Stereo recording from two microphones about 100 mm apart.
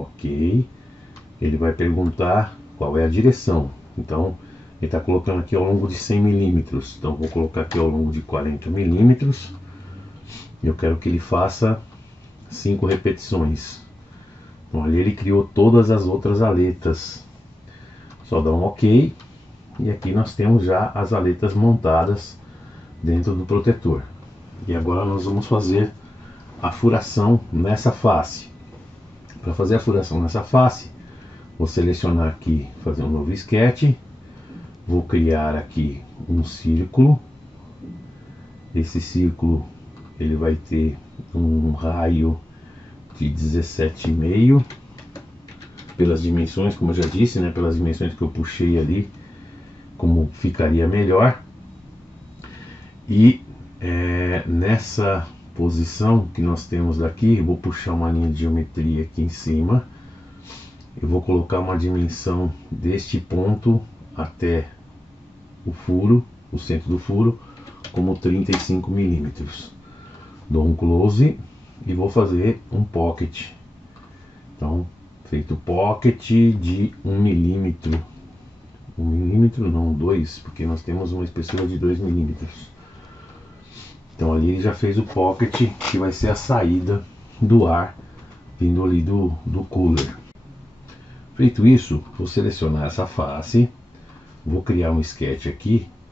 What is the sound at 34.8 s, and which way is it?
Speech, 25° left (ahead or behind).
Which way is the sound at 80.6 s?
20° left (ahead or behind).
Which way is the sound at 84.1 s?
25° left (ahead or behind).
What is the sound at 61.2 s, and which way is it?
Speech, 25° left (ahead or behind).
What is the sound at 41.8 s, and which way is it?
Speech, 20° left (ahead or behind).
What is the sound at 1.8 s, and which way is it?
Speech, 20° left (ahead or behind).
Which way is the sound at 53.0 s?
30° left (ahead or behind).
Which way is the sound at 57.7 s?
25° left (ahead or behind).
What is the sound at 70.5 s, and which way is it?
Speech, 20° left (ahead or behind).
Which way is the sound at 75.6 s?
25° left (ahead or behind).